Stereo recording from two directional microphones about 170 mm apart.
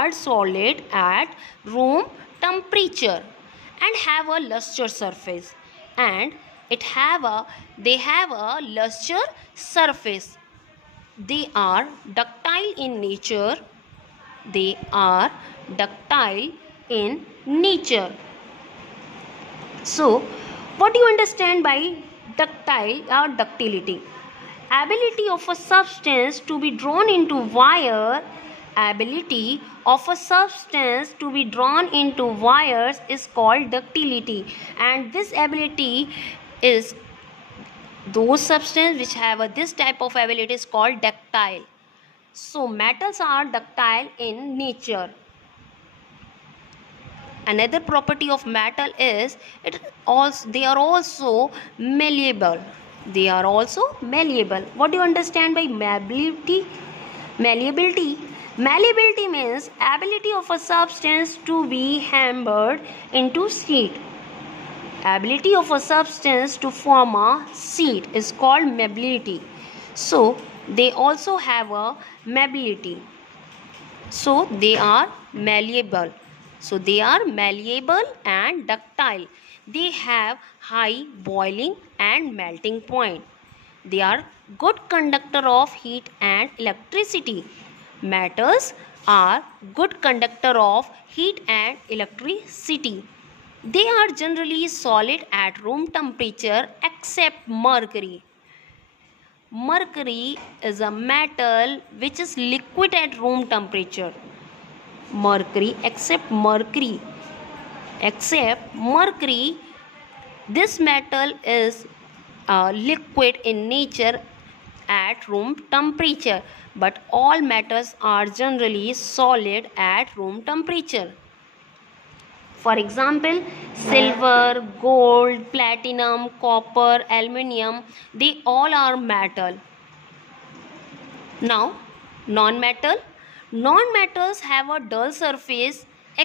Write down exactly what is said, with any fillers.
solid at room temperature and have a luster surface, and it have a they have a luster surface. They are ductile in nature. They are ductile in nature. So, what do you understand by ductile or ductility? Ability of a substance to be drawn into wire. Ability of a substance to be drawn into wires is called ductility, and this ability is those substances which have a, this type of ability is called ductile. So metals are ductile in nature. Another property of metal is it also they are also malleable. They are also malleable. What do you understand by malleability? Malleability. Malleability means ability of a substance to be hammered into sheet. Ability of a substance to form a sheet is called malleability. So they also have a malleability. So they are malleable. So they are malleable and ductile. They have high boiling and melting point. They are good conductor of heat and electricity. Metals are good conductor of heat and electricity. They are generally solid at room temperature except mercury. Mercury is a metal which is liquid at room temperature. Mercury, except mercury, except mercury, this metal is uh, liquid in nature at room temperature, but all metals are generally solid at room temperature. For example, silver, gold, platinum, copper, aluminium, they all are metal. Now, non-metal. Non-metals have a dull surface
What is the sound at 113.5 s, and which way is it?
A woman's voice, 35° left (ahead or behind).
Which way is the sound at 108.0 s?
30° left (ahead or behind).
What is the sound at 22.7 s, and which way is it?
A woman's voice, 20° left (ahead or behind).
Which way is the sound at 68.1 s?
20° left (ahead or behind).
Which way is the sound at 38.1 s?
30° left (ahead or behind).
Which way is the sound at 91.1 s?
35° left (ahead or behind).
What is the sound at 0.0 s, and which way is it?
A woman's voice, 30° left (ahead or behind).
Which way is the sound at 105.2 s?
25° left (ahead or behind).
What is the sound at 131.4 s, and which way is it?
A woman's voice, 35° left (ahead or behind).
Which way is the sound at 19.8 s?
Centre (ahead or behind).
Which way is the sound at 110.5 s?
35° left (ahead or behind).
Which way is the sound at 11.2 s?
30° left (ahead or behind).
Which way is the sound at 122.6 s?
5° left (ahead or behind).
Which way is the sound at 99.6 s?
30° left (ahead or behind).